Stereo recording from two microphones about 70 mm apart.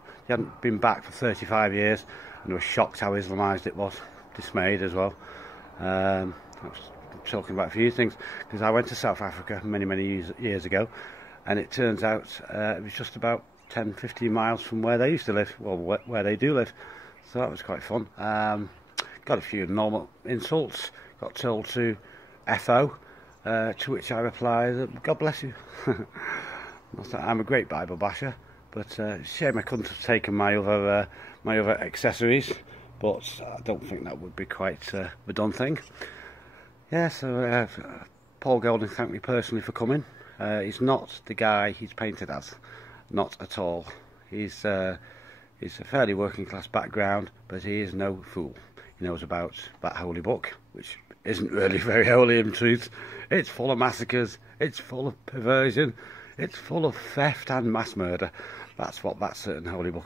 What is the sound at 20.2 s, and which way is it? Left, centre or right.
Speech, left.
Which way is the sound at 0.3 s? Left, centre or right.
Left.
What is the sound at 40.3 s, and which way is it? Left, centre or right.
Speech, left.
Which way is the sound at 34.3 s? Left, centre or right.
Left.